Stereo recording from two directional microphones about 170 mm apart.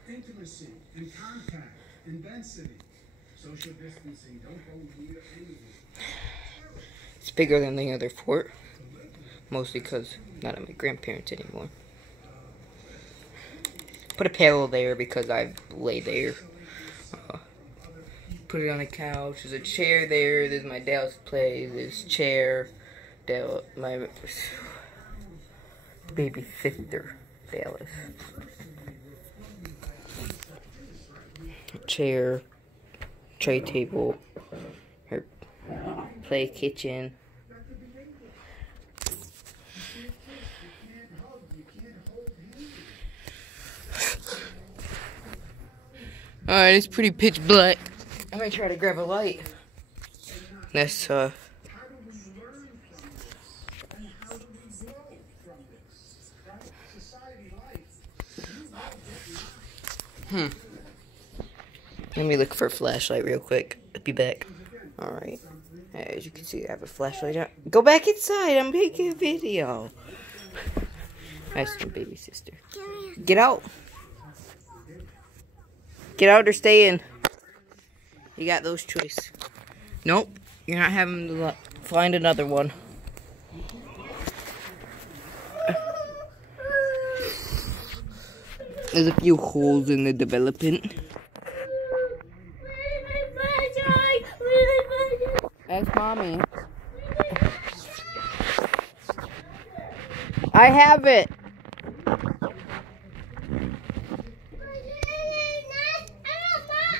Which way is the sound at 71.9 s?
10° right (ahead or behind).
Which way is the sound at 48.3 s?
30° left (ahead or behind).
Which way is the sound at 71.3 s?
5° right (ahead or behind).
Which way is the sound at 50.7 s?
Centre (ahead or behind).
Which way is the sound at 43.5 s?
5° left (ahead or behind).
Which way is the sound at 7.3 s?
5° right (ahead or behind).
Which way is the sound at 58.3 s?
10° left (ahead or behind).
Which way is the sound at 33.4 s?
Centre (ahead or behind).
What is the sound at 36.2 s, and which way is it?
Speech, 5° right (ahead or behind).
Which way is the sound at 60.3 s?
30° left (ahead or behind).